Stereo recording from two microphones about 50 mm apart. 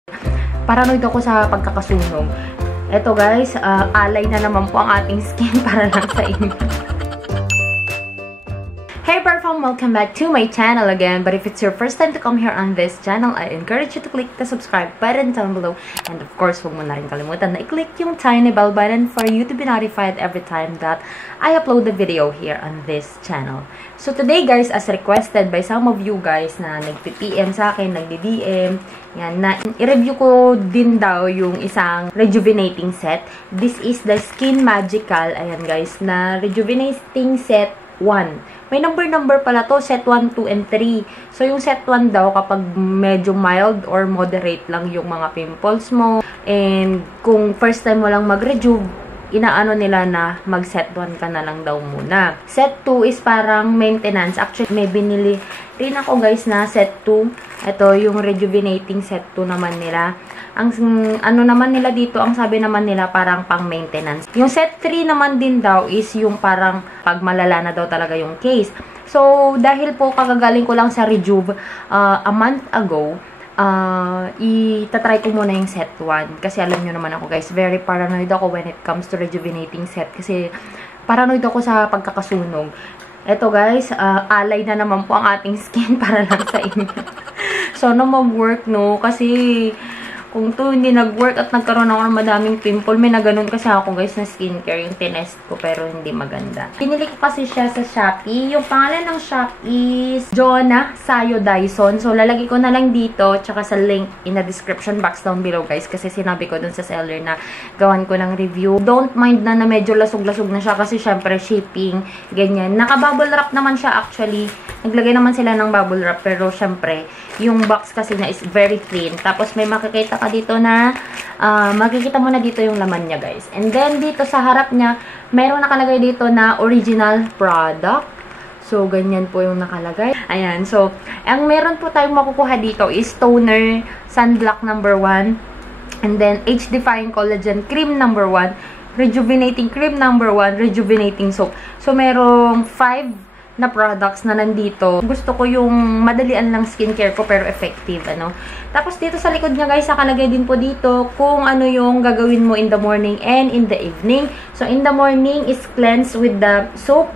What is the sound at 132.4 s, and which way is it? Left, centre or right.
A woman's voice, centre.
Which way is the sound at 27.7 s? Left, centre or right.
Left.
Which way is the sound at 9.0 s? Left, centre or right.
Centre.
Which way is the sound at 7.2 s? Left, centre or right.
Centre.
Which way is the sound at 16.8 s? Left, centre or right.
Centre.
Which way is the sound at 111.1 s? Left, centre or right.
Centre.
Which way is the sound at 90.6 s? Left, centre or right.
Centre.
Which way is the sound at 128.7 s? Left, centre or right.
Centre.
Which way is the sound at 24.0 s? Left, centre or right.
Centre.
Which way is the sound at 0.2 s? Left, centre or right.
Centre.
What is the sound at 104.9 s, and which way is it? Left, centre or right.
A woman's voice, left.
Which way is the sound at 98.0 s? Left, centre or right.
Left.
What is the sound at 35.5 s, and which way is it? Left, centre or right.
Speech, centre.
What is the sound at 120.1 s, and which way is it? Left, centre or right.
A woman's voice, centre.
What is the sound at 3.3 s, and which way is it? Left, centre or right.
Speech, left.